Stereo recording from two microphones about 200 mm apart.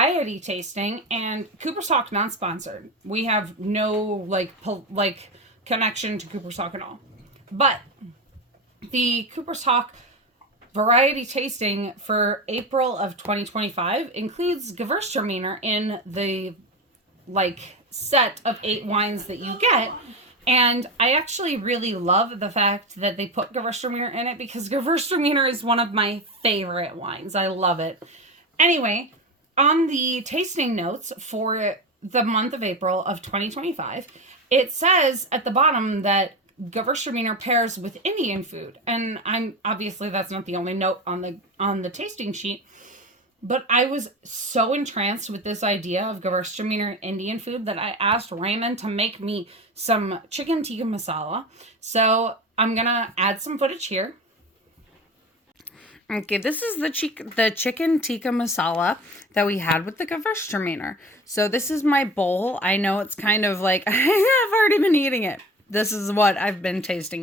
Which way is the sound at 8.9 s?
35° right (ahead or behind).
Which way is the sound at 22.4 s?
35° right (ahead or behind).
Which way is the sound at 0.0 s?
35° right (ahead or behind).